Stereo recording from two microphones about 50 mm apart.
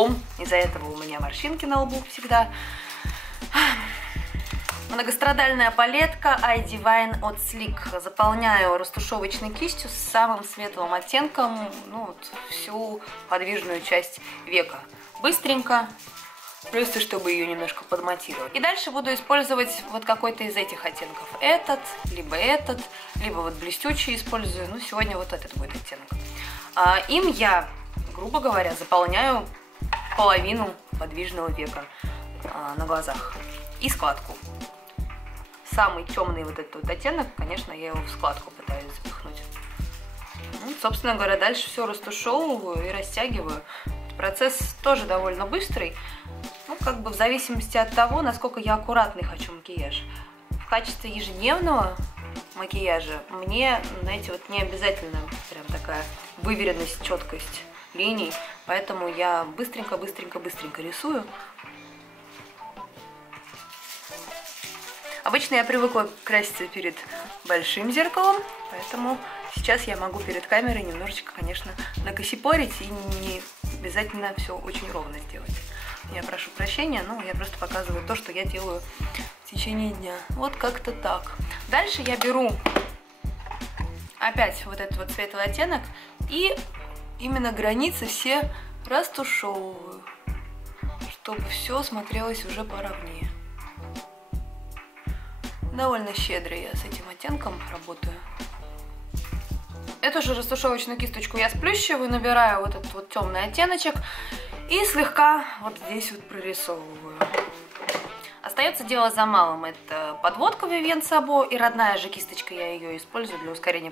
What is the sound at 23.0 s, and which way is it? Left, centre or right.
Speech, centre.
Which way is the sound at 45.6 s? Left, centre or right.
Centre.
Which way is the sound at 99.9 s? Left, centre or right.
Centre.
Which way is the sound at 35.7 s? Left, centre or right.
Centre.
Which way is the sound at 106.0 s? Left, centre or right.
Centre.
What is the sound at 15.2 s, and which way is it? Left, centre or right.
Speech, centre.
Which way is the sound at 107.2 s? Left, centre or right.
Left.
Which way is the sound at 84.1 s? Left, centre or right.
Centre.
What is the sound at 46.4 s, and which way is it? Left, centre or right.
Speech, centre.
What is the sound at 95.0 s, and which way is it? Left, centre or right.
Speech, centre.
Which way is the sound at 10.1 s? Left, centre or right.
Centre.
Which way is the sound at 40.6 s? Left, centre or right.
Centre.